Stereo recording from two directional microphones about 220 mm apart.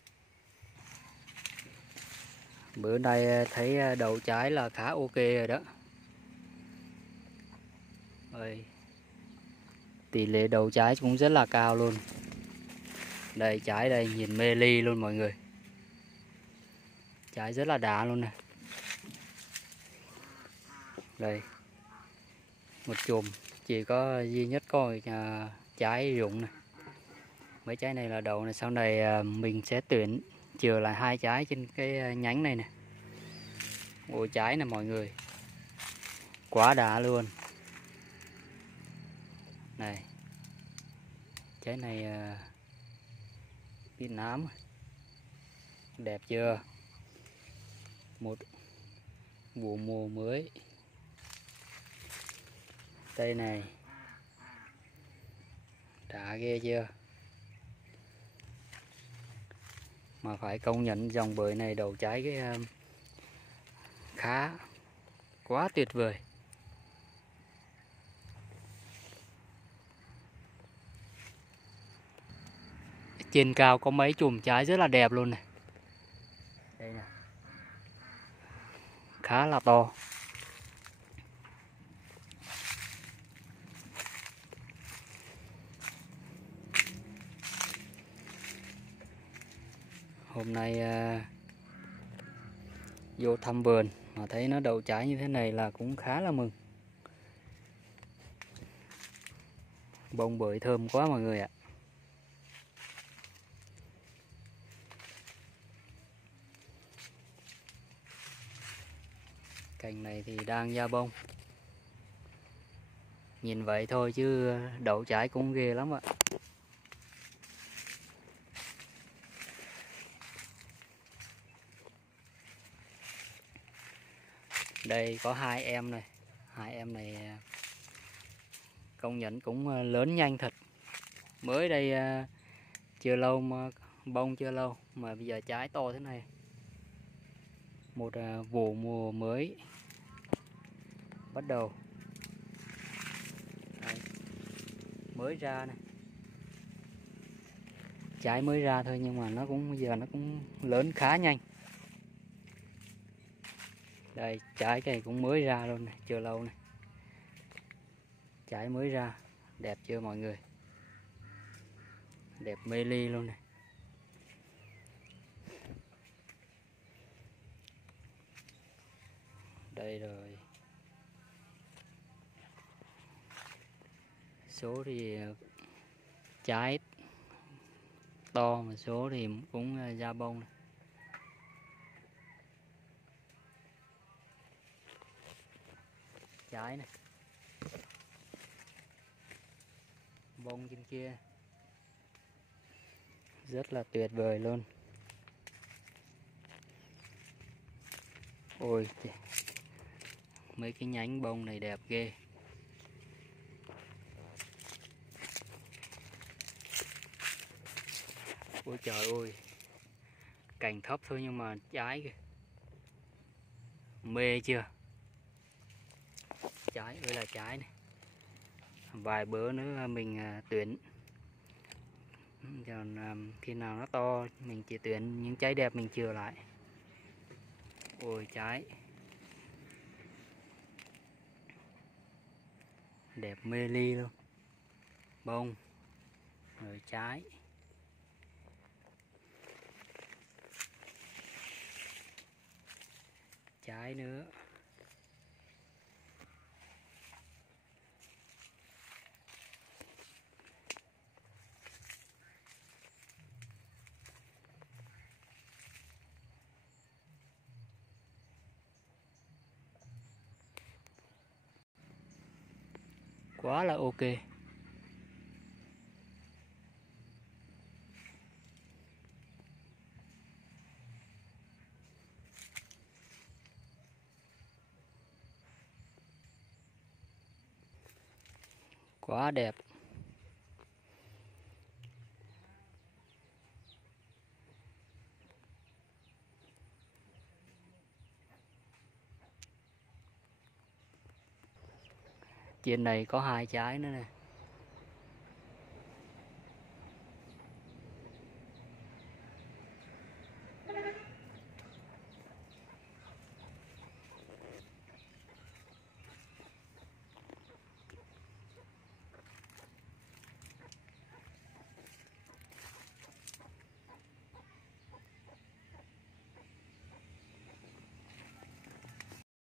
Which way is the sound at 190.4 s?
Centre (ahead or behind).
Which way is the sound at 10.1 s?
10° right (ahead or behind).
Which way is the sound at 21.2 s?
5° right (ahead or behind).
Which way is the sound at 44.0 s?
10° right (ahead or behind).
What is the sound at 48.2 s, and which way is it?
Speech, 25° right (ahead or behind).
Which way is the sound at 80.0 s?
5° left (ahead or behind).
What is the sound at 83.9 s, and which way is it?
Walk, 10° left (ahead or behind).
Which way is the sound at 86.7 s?
5° left (ahead or behind).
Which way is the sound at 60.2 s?
Centre (ahead or behind).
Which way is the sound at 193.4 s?
5° right (ahead or behind).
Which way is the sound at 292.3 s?
10° right (ahead or behind).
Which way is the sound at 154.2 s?
5° right (ahead or behind).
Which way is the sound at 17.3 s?
Centre (ahead or behind).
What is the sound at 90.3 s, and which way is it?
Speech, centre (ahead or behind).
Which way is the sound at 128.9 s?
5° right (ahead or behind).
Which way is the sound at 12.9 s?
5° right (ahead or behind).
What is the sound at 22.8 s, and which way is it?
Speech, 5° left (ahead or behind).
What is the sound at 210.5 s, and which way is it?
Speech, centre (ahead or behind).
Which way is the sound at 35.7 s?
Centre (ahead or behind).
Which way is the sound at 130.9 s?
5° left (ahead or behind).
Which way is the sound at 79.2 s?
5° right (ahead or behind).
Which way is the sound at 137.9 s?
10° right (ahead or behind).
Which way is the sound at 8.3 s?
5° left (ahead or behind).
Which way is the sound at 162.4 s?
5° right (ahead or behind).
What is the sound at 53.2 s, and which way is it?
Speech, 10° right (ahead or behind).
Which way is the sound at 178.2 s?
Centre (ahead or behind).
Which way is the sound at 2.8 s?
10° right (ahead or behind).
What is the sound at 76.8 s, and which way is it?
Crow, 10° left (ahead or behind).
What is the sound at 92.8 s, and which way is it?
A man's voice, centre (ahead or behind).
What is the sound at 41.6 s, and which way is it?
Speech, 5° right (ahead or behind).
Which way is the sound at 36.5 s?
10° right (ahead or behind).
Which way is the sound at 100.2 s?
10° right (ahead or behind).